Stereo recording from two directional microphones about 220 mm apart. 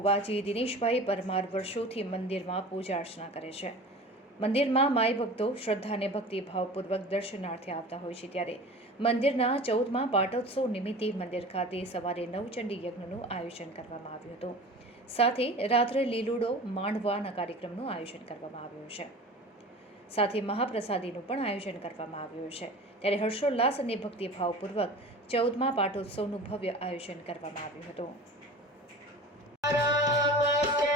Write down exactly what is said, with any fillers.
બાજી દિનેશભાઈ પરમાર વર્ષોથી મંદિરમાં પૂજા અર્ચના કરે છે. મંદિરમાં માઈ ભક્તો શ્રદ્ધા અને ભક્તિભાવપૂર્વક દર્શનાર્થે આવતા હોય છે. ત્યારે મંદિરના ચૌદમા પાટોત્સવ નિમિત્તે મંદિર ખાતે સવારે નવચંડી યજ્ઞનું આયોજન કરવામાં આવ્યું હતું. સાથે રાત્રે લીલુડો માંડવાના કાર્યક્રમનું આયોજન કરવામાં આવ્યું છે. સાથે મહાપ્રસાદીનું પણ આયોજન કરવામાં આવ્યું છે. ત્યારે હર્ષોલ્લાસ અને ભક્તિભાવપૂર્વક ચૌદમા પાટોત્સવનું ભવ્ય આયોજન કરવામાં આવ્યું હતું.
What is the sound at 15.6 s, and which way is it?
A woman's voice, 25° left (ahead or behind).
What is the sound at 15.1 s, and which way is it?
A woman's voice, 25° left (ahead or behind).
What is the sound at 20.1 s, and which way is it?
A woman's voice, 25° left (ahead or behind).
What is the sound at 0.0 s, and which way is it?
A woman's voice, 25° left (ahead or behind).